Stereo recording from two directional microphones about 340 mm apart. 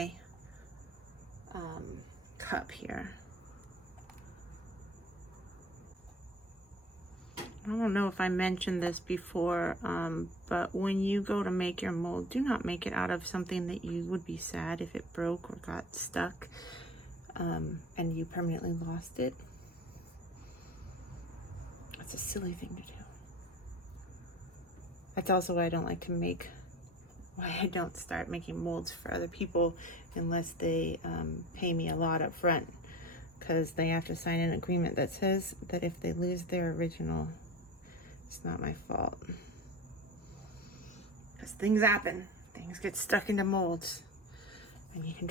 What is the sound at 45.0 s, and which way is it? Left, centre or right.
Speech, left.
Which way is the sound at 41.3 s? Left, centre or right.
Centre.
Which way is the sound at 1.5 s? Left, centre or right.
Centre.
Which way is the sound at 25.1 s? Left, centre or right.
Left.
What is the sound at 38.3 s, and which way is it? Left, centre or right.
Speech, left.